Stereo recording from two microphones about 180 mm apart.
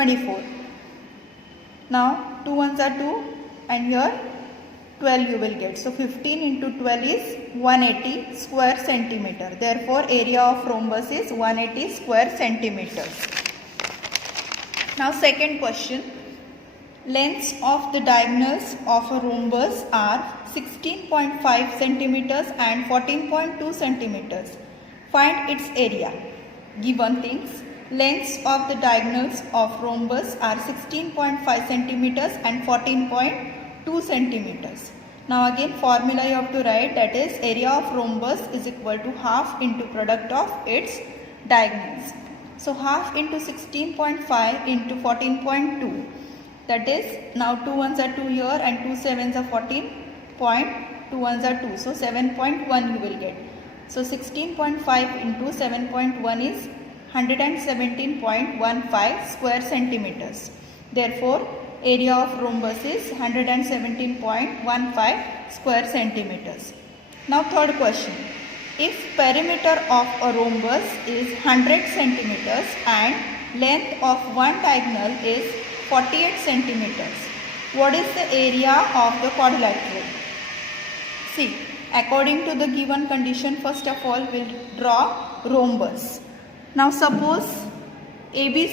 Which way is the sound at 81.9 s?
25° left (ahead or behind).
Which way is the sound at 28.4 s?
25° left (ahead or behind).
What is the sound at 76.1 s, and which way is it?
A woman's voice, 25° left (ahead or behind).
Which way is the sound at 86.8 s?
20° left (ahead or behind).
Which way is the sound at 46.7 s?
25° left (ahead or behind).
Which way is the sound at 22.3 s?
25° left (ahead or behind).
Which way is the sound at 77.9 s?
25° left (ahead or behind).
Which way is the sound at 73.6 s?
25° left (ahead or behind).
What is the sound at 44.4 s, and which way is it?
A woman's voice, 25° left (ahead or behind).